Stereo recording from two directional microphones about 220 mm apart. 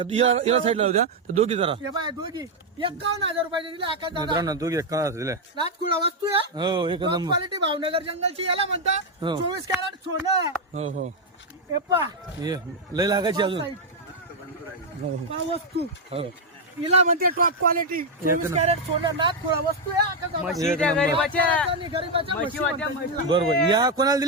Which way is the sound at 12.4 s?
15° right (ahead or behind).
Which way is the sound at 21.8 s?
25° right (ahead or behind).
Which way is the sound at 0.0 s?
25° right (ahead or behind).